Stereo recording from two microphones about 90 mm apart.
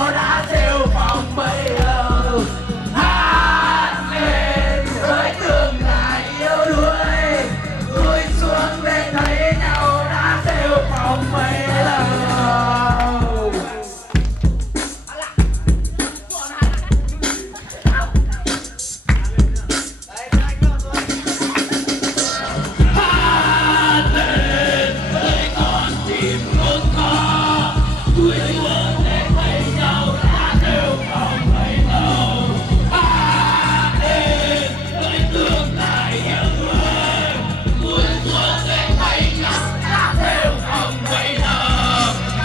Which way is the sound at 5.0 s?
30° left (ahead or behind).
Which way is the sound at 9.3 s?
15° left (ahead or behind).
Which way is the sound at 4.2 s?
15° left (ahead or behind).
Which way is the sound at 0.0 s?
20° right (ahead or behind).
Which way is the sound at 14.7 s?
25° left (ahead or behind).